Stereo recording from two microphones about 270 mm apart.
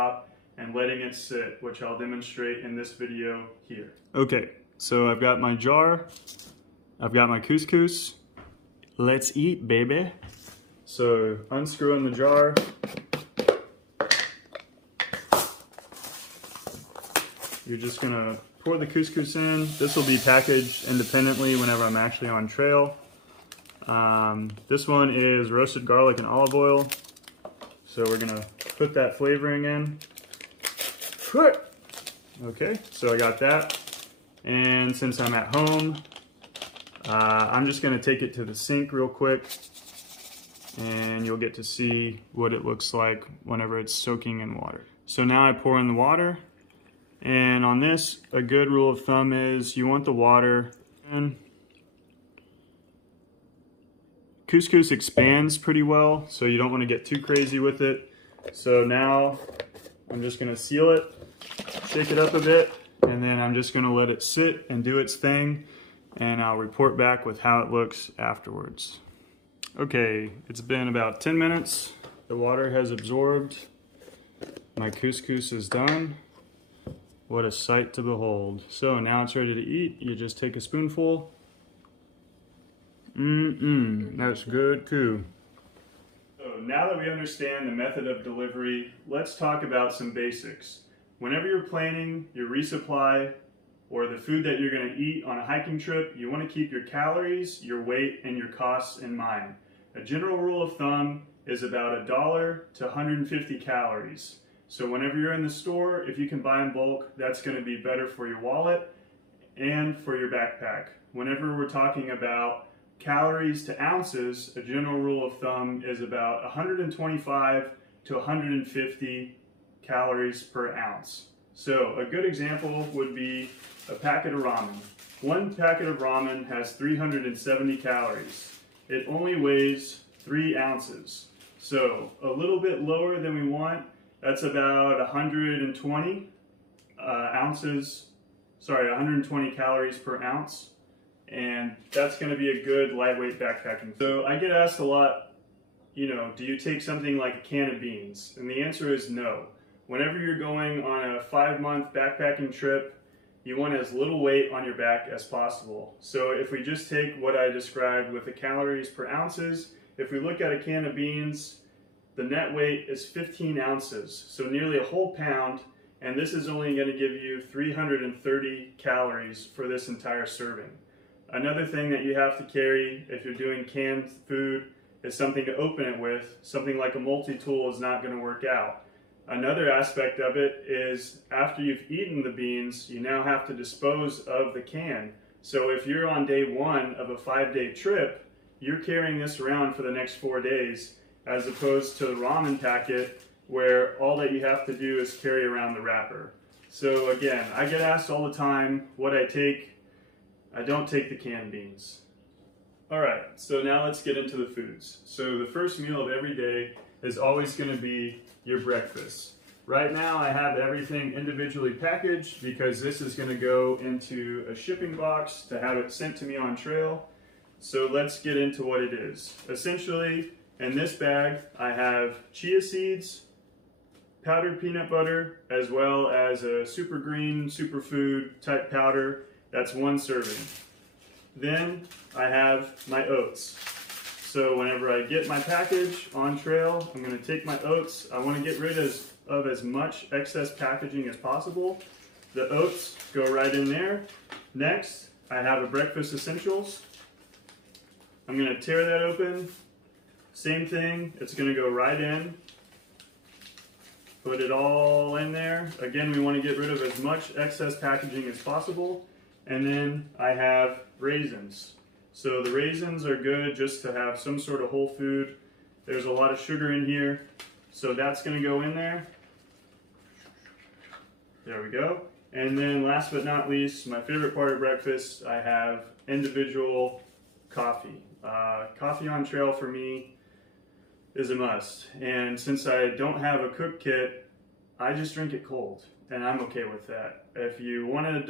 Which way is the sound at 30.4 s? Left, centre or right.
Centre.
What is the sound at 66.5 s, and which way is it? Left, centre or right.
Speech, centre.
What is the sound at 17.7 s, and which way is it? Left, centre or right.
Speech, centre.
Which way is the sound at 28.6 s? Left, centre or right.
Centre.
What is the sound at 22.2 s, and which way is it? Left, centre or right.
Speech, centre.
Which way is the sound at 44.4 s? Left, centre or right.
Centre.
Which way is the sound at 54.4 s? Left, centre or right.
Left.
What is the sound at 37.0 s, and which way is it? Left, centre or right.
Speech, centre.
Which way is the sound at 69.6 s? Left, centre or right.
Centre.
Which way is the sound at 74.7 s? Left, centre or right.
Left.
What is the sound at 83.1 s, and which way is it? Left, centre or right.
Speech, centre.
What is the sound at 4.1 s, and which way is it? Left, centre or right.
Speech, centre.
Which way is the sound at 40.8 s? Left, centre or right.
Centre.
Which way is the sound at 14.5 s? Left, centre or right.
Centre.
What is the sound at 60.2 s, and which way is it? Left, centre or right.
Speech, centre.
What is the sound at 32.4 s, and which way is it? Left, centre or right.
Speech, centre.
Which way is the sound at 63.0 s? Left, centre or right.
Centre.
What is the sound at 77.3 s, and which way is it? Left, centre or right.
Speech, centre.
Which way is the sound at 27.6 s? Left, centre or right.
Centre.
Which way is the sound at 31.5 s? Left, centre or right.
Centre.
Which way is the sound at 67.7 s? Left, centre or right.
Centre.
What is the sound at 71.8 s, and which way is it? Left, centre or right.
Speech, left.